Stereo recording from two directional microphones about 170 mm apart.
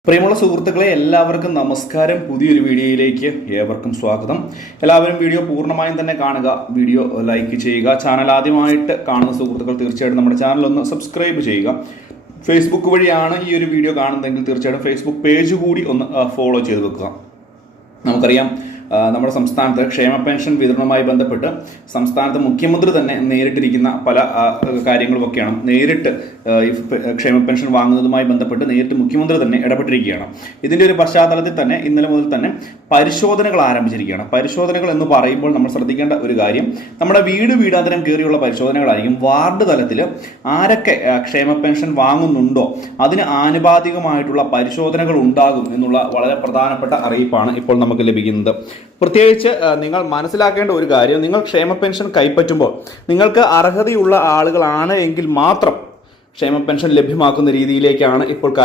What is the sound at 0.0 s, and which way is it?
Speech, 50° left (ahead or behind).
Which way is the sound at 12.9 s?
50° left (ahead or behind).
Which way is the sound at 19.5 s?
55° left (ahead or behind).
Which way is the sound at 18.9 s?
50° left (ahead or behind).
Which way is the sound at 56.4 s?
30° left (ahead or behind).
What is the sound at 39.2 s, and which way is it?
A man's voice, 55° left (ahead or behind).